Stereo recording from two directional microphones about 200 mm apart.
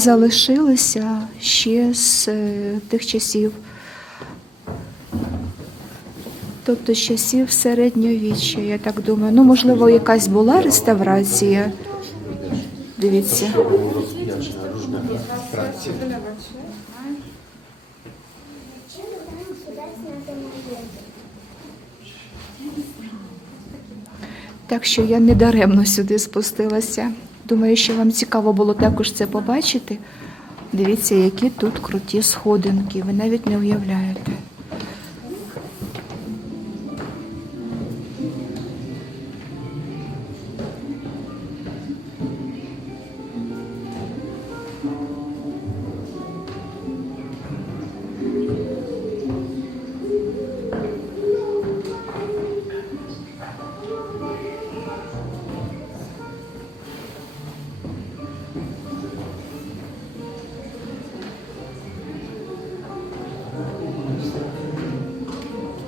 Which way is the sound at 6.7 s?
Centre (ahead or behind).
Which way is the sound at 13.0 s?
Centre (ahead or behind).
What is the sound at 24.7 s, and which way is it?
A woman's voice, centre (ahead or behind).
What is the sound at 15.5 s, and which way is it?
Speech, 30° left (ahead or behind).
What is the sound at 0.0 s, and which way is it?
Speech, centre (ahead or behind).